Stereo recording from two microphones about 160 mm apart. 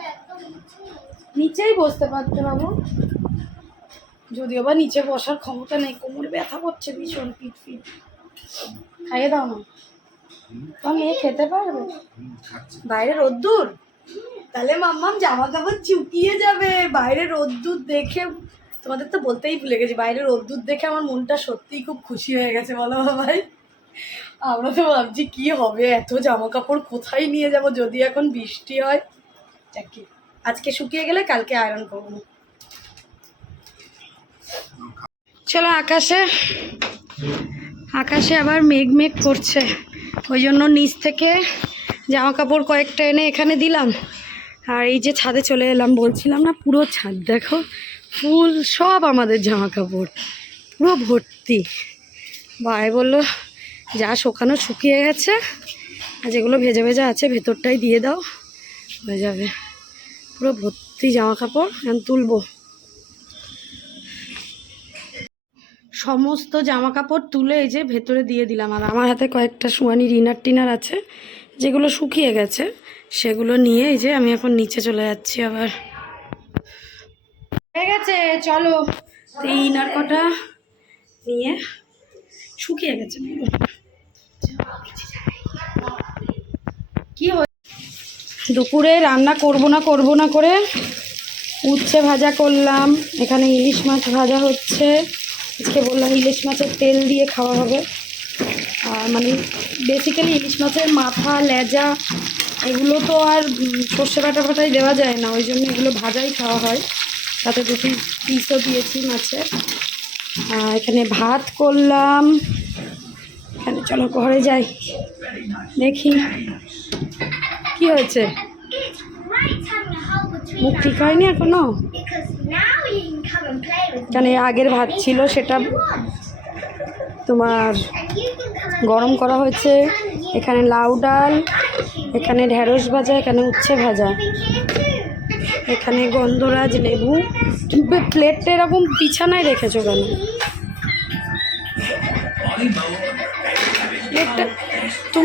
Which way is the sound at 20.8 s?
5° left (ahead or behind).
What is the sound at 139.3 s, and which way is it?
Speech, 10° right (ahead or behind).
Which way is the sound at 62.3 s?
10° left (ahead or behind).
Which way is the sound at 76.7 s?
10° right (ahead or behind).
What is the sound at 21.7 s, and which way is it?
A woman's voice, 15° left (ahead or behind).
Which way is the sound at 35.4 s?
15° right (ahead or behind).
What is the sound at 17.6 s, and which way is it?
A woman's voice, 10° left (ahead or behind).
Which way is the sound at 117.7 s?
5° left (ahead or behind).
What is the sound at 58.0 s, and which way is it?
A woman's voice, 5° left (ahead or behind).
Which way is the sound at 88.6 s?
Centre (ahead or behind).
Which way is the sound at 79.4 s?
10° left (ahead or behind).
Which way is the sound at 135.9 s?
10° left (ahead or behind).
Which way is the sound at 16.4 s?
20° left (ahead or behind).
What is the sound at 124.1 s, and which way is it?
Speech, 5° left (ahead or behind).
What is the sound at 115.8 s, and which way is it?
Speech, 5° left (ahead or behind).